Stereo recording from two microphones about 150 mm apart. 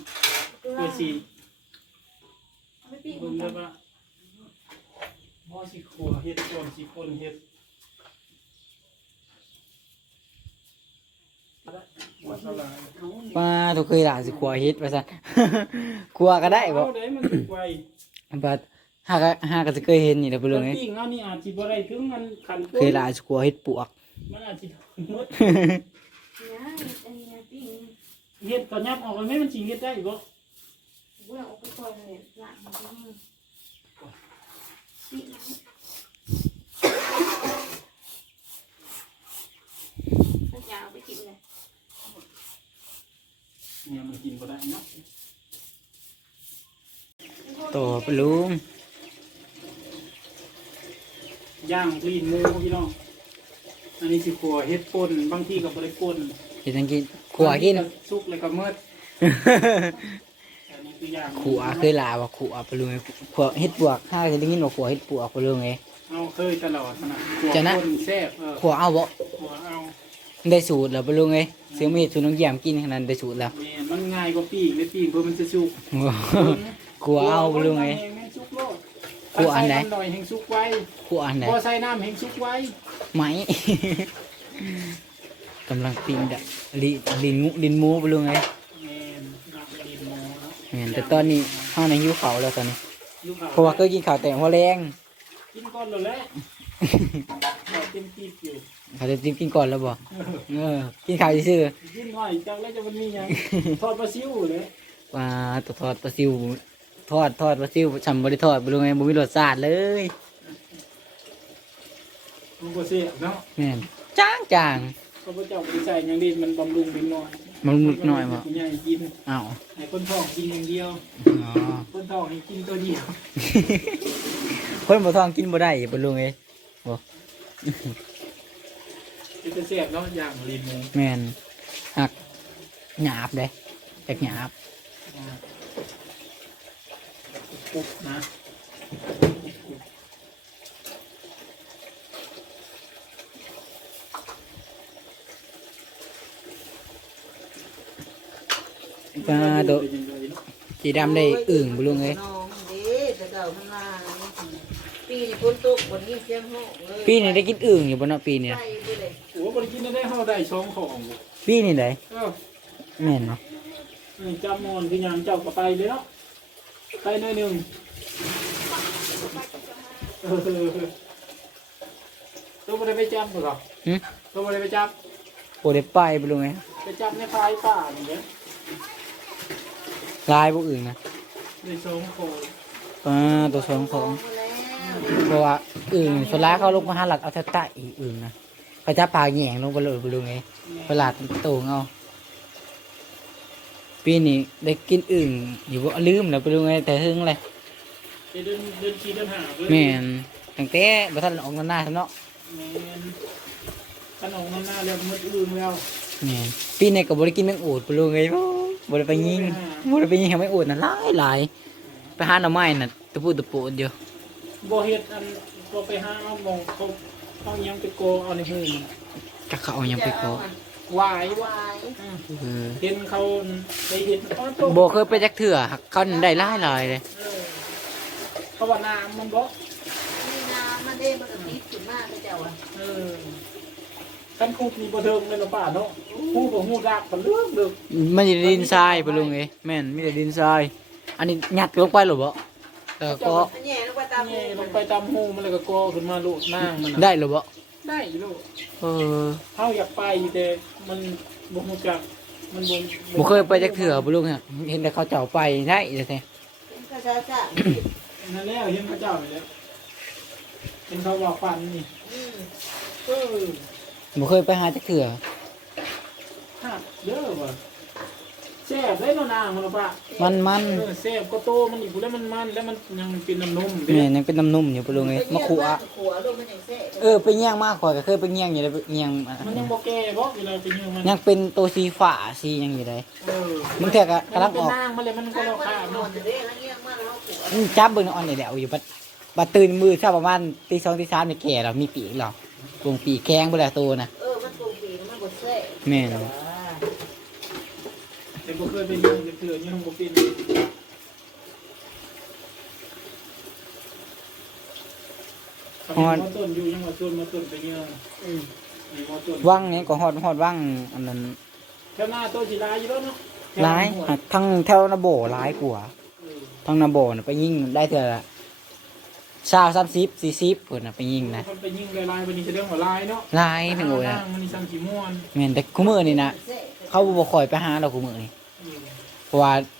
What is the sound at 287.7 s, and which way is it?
Speech, 5° right (ahead or behind).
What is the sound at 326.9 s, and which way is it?
Speech, 15° left (ahead or behind).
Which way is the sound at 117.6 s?
Centre (ahead or behind).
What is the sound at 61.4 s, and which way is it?
Speech, centre (ahead or behind).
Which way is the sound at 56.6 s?
Centre (ahead or behind).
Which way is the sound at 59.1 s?
10° right (ahead or behind).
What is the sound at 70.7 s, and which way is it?
Speech, centre (ahead or behind).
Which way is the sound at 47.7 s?
Centre (ahead or behind).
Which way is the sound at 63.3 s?
10° left (ahead or behind).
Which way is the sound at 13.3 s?
25° right (ahead or behind).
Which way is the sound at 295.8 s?
5° right (ahead or behind).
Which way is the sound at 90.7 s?
10° right (ahead or behind).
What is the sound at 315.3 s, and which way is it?
A woman's voice, 5° right (ahead or behind).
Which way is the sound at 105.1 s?
Centre (ahead or behind).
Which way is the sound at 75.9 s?
10° right (ahead or behind).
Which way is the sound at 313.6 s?
10° right (ahead or behind).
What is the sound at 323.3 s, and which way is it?
Speech, 5° right (ahead or behind).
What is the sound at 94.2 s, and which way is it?
Speech, 10° right (ahead or behind).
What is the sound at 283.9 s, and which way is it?
Speech, centre (ahead or behind).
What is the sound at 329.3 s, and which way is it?
Speech, centre (ahead or behind).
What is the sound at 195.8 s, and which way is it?
Speech, 5° right (ahead or behind).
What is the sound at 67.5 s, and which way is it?
Speech, centre (ahead or behind).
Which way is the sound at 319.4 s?
5° right (ahead or behind).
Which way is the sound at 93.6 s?
Centre (ahead or behind).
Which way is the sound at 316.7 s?
5° right (ahead or behind).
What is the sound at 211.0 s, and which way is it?
A woman's voice, 40° right (ahead or behind).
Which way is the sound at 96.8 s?
5° right (ahead or behind).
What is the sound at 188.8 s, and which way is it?
Speech, 15° right (ahead or behind).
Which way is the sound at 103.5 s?
10° left (ahead or behind).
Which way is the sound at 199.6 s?
5° right (ahead or behind).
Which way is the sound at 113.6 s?
Centre (ahead or behind).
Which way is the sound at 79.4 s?
5° right (ahead or behind).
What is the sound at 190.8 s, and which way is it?
Speech, 5° left (ahead or behind).